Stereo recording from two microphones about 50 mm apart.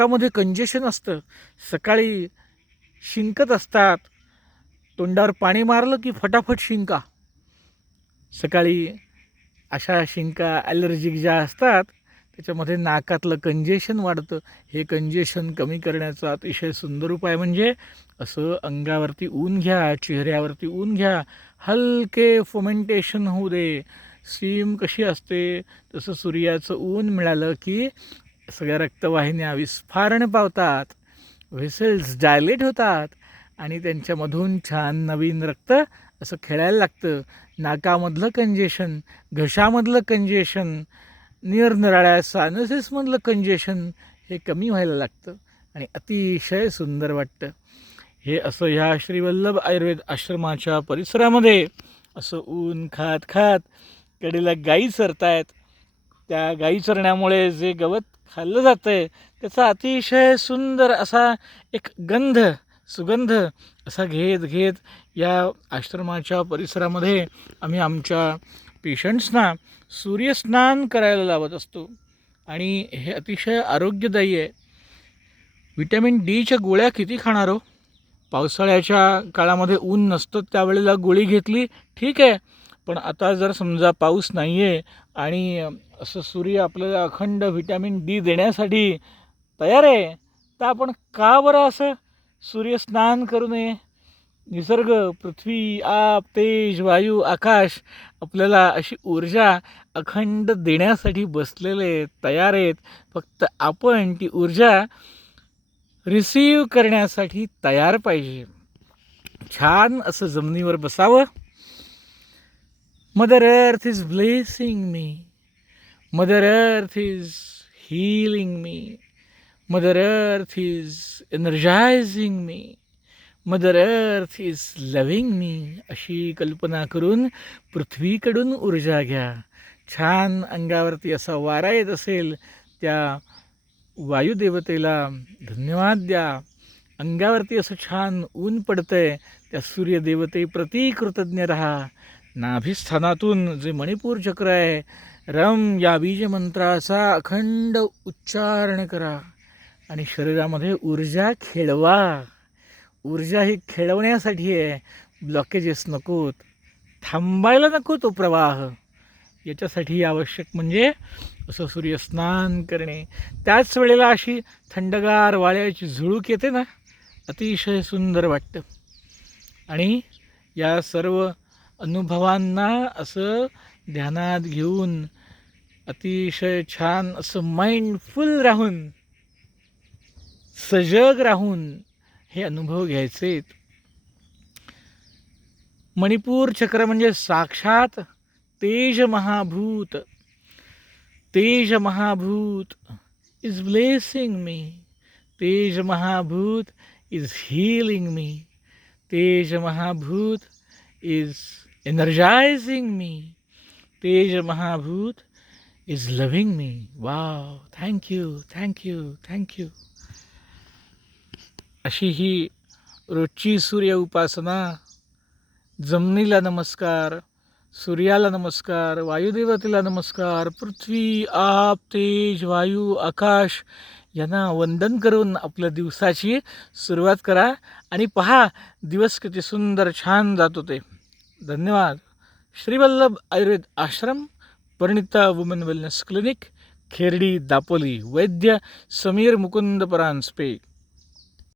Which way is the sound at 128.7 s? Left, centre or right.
Right.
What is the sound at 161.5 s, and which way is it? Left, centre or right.
Speech, right.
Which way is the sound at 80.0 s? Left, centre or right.
Right.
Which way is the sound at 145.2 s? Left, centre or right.
Right.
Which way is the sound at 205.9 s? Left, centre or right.
Right.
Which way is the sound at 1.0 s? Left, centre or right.
Right.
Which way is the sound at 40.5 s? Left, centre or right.
Right.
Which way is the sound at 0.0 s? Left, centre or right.
Right.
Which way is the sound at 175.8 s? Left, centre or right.
Centre.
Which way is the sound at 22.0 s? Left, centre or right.
Right.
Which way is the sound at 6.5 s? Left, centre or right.
Right.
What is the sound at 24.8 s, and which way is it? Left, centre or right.
Speech, right.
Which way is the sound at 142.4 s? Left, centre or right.
Centre.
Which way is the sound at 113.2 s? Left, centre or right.
Right.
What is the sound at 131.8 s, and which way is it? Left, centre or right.
Speech, right.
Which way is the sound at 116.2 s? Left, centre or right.
Right.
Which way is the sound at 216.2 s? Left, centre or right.
Centre.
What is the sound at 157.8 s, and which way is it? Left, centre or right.
Speech, right.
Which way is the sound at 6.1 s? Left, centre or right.
Right.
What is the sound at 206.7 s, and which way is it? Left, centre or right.
Speech, right.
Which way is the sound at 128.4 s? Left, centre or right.
Right.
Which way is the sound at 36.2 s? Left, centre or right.
Right.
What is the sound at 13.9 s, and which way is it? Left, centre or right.
Speech, right.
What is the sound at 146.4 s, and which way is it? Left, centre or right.
Speech, right.